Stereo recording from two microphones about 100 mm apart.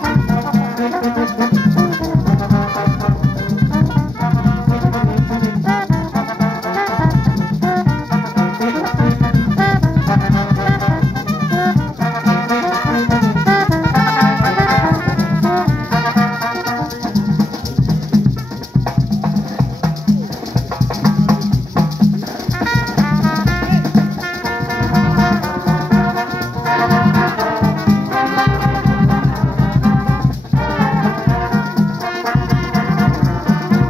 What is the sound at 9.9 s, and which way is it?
Music, 45° left (ahead or behind).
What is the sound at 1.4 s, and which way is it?
Music, 45° left (ahead or behind).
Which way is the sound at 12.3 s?
35° left (ahead or behind).